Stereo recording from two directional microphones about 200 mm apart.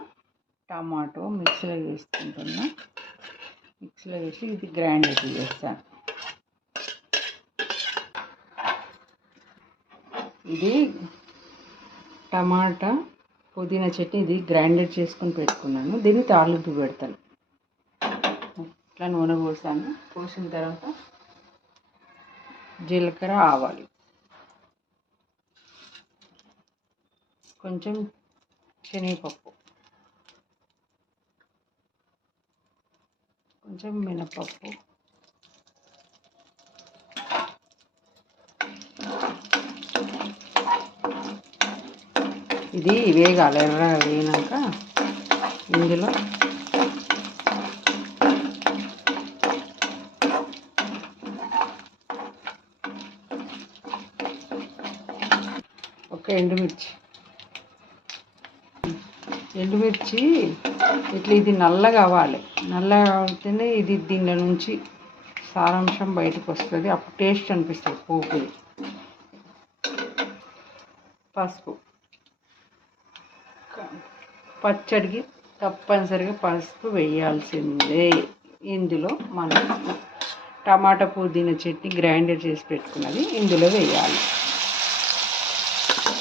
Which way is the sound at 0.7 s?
15° right (ahead or behind).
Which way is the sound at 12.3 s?
20° right (ahead or behind).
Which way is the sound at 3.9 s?
20° right (ahead or behind).